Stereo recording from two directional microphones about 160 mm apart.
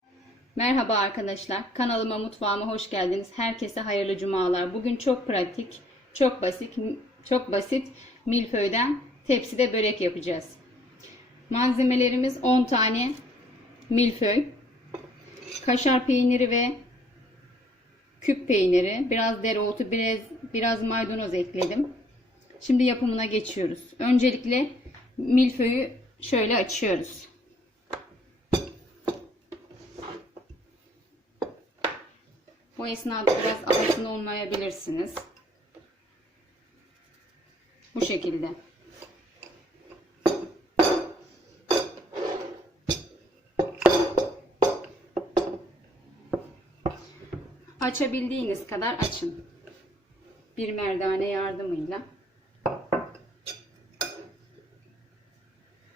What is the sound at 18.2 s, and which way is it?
A woman's voice, 50° left (ahead or behind).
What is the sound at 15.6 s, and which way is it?
A woman's voice, 45° left (ahead or behind).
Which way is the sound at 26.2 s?
45° left (ahead or behind).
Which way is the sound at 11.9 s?
45° left (ahead or behind).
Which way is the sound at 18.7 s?
45° left (ahead or behind).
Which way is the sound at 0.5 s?
45° left (ahead or behind).